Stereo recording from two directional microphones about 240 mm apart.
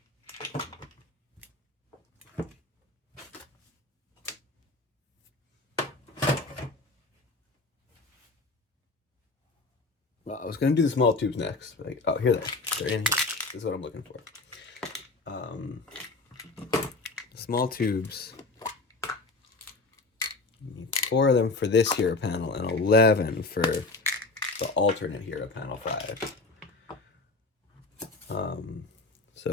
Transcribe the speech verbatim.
Well, I was going to do the small tubes next. But like, oh, here they are. They're in here. This is what I'm looking for. Um, small tubes. Four of them for this hero panel and eleven for the alternate hero panel five. Um,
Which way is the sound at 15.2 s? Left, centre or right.
Left.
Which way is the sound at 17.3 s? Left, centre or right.
Left.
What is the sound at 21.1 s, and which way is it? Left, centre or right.
Speech, left.